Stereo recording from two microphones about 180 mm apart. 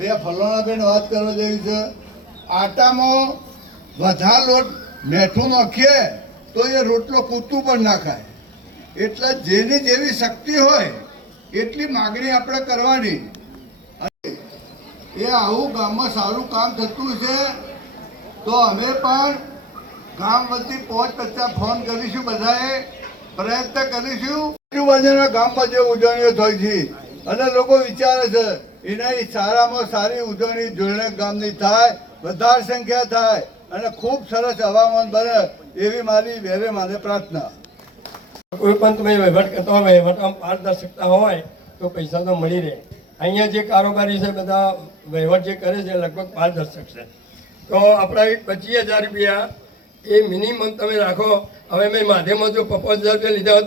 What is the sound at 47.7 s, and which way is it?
A man's voice, 50° left (ahead or behind).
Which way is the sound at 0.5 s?
25° right (ahead or behind).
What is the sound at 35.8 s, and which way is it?
A man's voice, 25° left (ahead or behind).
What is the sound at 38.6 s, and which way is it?
A man's voice, 40° left (ahead or behind).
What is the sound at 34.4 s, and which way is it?
A man's voice, 25° left (ahead or behind).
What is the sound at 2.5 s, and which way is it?
A man's voice, 40° right (ahead or behind).